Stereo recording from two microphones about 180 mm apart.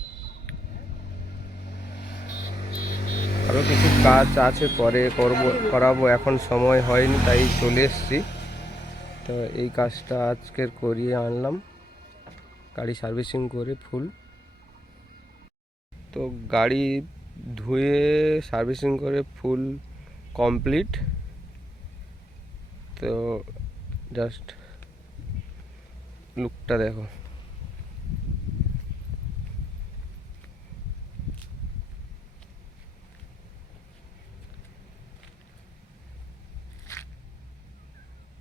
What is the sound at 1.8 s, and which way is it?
Vehicle, 65° left (ahead or behind).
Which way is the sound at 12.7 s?
20° left (ahead or behind).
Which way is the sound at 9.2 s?
25° left (ahead or behind).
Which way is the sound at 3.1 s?
45° left (ahead or behind).